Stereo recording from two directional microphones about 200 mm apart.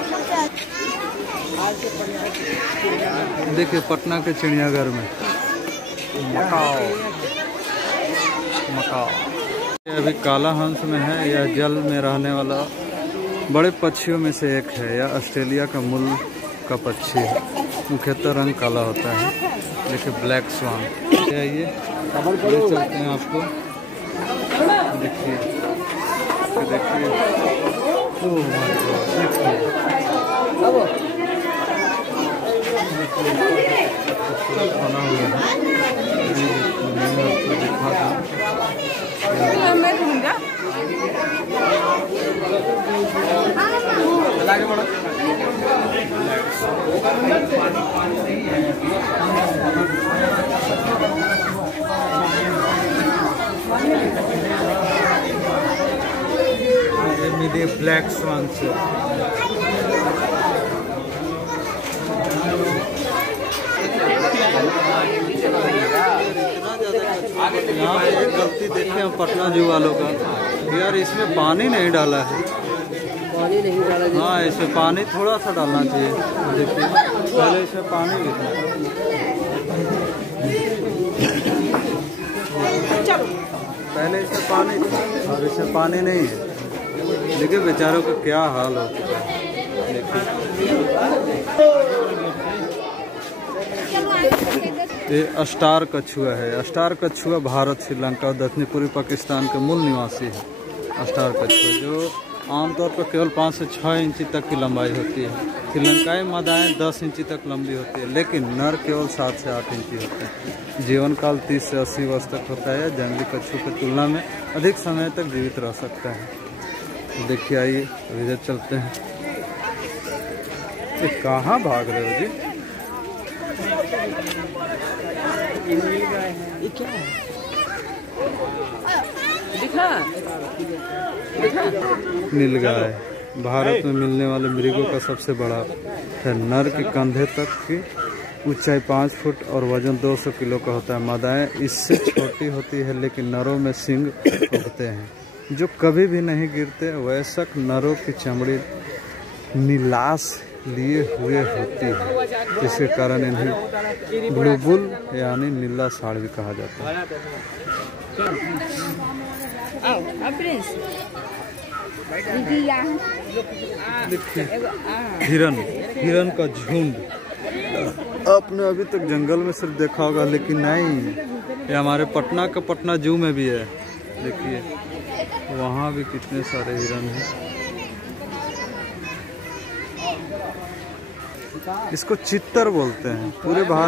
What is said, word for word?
देखिए पटना के चिड़ियाघर में मकाओ मकाओ ये अभी काला हंस में है। यह जल में रहने वाला बड़े पक्षियों में से एक है। यह ऑस्ट्रेलिया का मूल का पक्षी है। मुख्यतः रंग काला होता है। देखिए ब्लैक स्वान। ये ये चलते हैं आपको देखिए देखिए ओह माय गॉड बना हुआ है ब्लैक स्वान से यहाँ पे एक गलती देखे हम पटना जू वालों का, यार इसमें पानी नहीं डाला है। पानी नहीं डाला? हाँ इसमें पानी थोड़ा सा डालना चाहिए। देखिए पहले इसमें पानी गिरना। पहले इसमें पानी और इसमें पानी नहीं है। देखिए बेचारों का क्या हाल हो चुका है। ये स्टार कछुआ है। स्टार कछुआ भारत, श्रीलंका और दक्षिणी पूर्वी पाकिस्तान के मूल निवासी है। स्टार कछुआ जो आमतौर पर केवल पाँच से छः इंची तक की लंबाई होती है। श्रीलंकाई मादाएं दस इंची तक लंबी होती है, लेकिन नर केवल सात से आठ इंची होते हैं। जीवन काल तीस से अस्सी वर्ष तक होता है। जंगली कछुओं की तुलना में अधिक समय तक जीवित रह सकता है। तो देखिए आइए इधर चलते हैं। ये कहाँ भाग रहे हो जी? ये क्या है? दिखा दिखा नीलगाय भारत में मिलने वाले मृगों का सबसे बड़ा है। नर के कंधे तक की ऊंचाई पाँच फुट और वजन दो सौ किलो का होता है। मादाएं इससे छोटी होती है, लेकिन नरों में सींग उगते हैं जो कभी भी नहीं गिरते। वयस्क नरों की चमड़ी नीलाश लिए हुए होती है, जिसके कारण इन्हें ब्लूबुल यानी नीला साड़ भी कहा जाता है। देखिए हिरन हिरन का झुंड। आपने अभी तक जंगल में सिर्फ देखा होगा, लेकिन नहीं, ये हमारे पटना का पटना जू में भी है। देखिए वहाँ भी कितने सारे हिरन हैं। इसको चित्तर बोलते हैं। पूरे भारत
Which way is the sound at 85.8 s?
15° left (ahead or behind).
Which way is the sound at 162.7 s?
50° left (ahead or behind).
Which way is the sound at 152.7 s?
15° left (ahead or behind).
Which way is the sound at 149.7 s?
15° left (ahead or behind).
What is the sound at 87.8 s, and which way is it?
Speech, 10° left (ahead or behind).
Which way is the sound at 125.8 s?
40° right (ahead or behind).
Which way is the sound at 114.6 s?
10° left (ahead or behind).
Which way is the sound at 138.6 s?
15° left (ahead or behind).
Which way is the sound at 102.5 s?
15° left (ahead or behind).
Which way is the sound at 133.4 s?
Centre (ahead or behind).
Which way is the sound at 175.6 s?
5° left (ahead or behind).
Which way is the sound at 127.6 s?
45° right (ahead or behind).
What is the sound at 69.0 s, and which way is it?
Speech, 5° right (ahead or behind).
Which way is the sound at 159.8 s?
45° left (ahead or behind).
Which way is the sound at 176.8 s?
50° left (ahead or behind).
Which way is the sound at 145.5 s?
15° left (ahead or behind).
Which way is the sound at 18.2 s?
15° left (ahead or behind).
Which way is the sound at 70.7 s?
5° left (ahead or behind).